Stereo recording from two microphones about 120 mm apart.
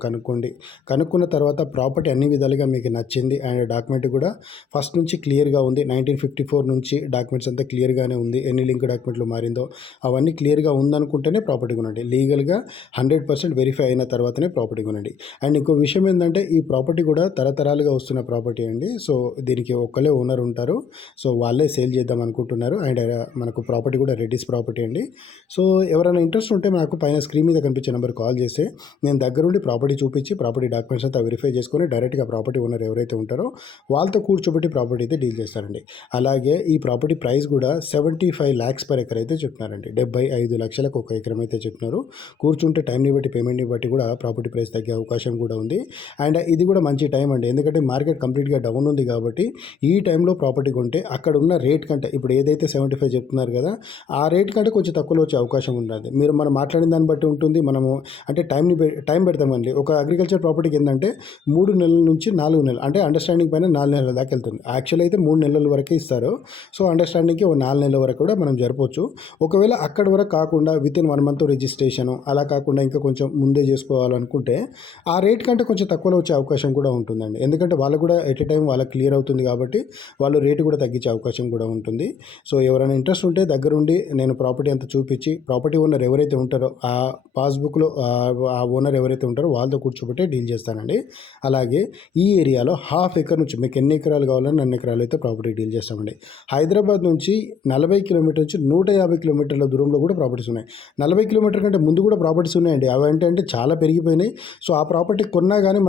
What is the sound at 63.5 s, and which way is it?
Speech, 50° left (ahead or behind).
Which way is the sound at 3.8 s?
50° left (ahead or behind).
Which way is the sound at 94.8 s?
50° left (ahead or behind).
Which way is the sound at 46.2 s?
60° left (ahead or behind).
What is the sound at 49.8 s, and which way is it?
Speech, 60° left (ahead or behind).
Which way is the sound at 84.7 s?
45° left (ahead or behind).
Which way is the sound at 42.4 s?
50° left (ahead or behind).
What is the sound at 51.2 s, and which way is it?
Speech, 55° left (ahead or behind).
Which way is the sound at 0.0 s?
50° left (ahead or behind).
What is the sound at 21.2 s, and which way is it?
Speech, 55° left (ahead or behind).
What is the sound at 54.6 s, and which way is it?
Speech, 40° left (ahead or behind).